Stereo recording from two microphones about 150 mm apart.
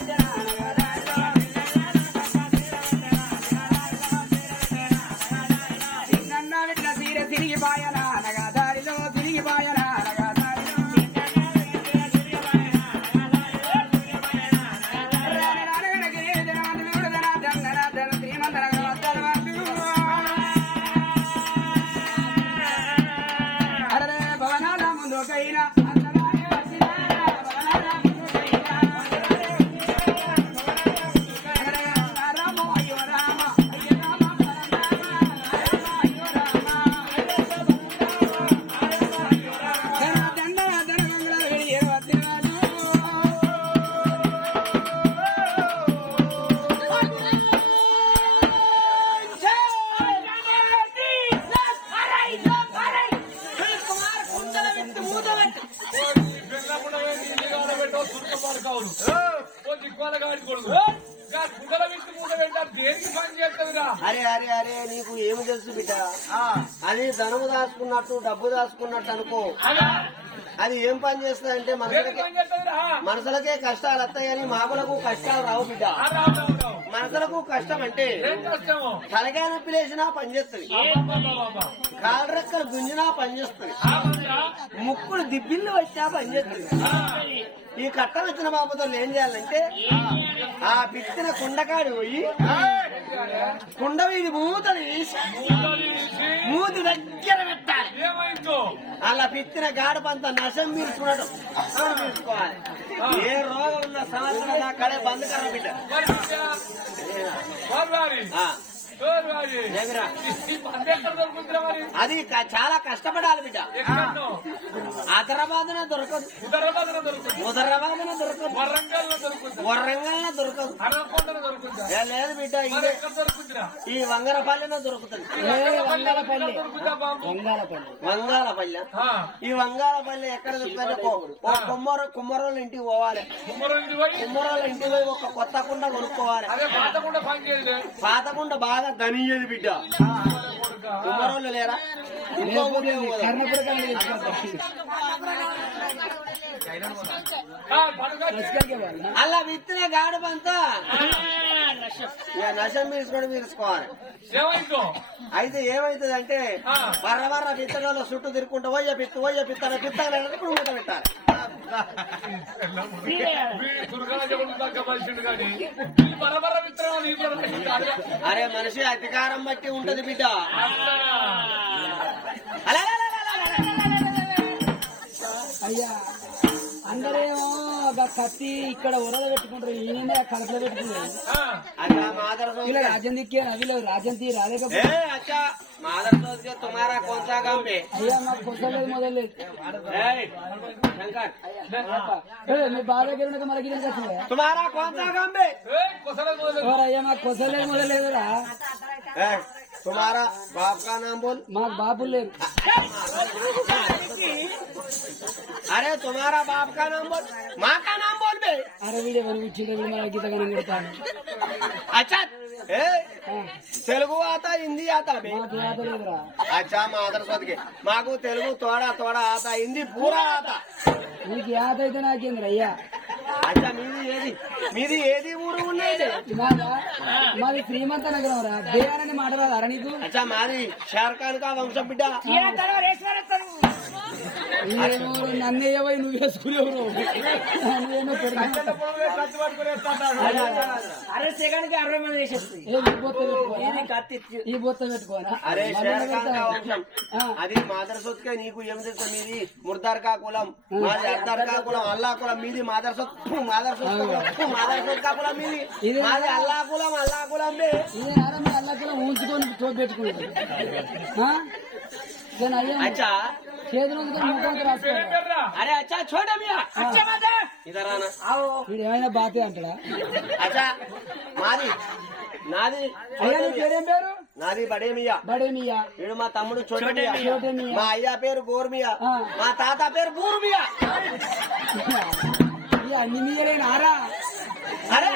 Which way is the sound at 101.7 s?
25° right (ahead or behind).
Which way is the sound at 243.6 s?
25° right (ahead or behind).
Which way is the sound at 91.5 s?
10° left (ahead or behind).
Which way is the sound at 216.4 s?
Centre (ahead or behind).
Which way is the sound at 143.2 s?
55° right (ahead or behind).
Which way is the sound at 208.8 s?
45° right (ahead or behind).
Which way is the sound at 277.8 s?
15° left (ahead or behind).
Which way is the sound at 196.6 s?
40° right (ahead or behind).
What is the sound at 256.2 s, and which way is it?
A man's voice, 15° left (ahead or behind).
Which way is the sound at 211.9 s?
Centre (ahead or behind).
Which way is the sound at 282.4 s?
5° right (ahead or behind).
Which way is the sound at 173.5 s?
25° right (ahead or behind).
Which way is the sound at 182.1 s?
15° left (ahead or behind).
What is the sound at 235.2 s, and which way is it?
A woman's voice, 35° right (ahead or behind).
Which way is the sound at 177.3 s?
45° right (ahead or behind).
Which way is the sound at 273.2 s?
40° right (ahead or behind).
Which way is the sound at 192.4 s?
35° right (ahead or behind).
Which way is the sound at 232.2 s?
25° right (ahead or behind).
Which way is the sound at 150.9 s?
25° right (ahead or behind).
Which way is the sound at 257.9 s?
30° right (ahead or behind).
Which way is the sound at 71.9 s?
20° right (ahead or behind).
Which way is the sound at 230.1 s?
10° left (ahead or behind).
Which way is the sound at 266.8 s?
25° right (ahead or behind).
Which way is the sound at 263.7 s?
30° right (ahead or behind).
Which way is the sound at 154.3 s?
25° right (ahead or behind).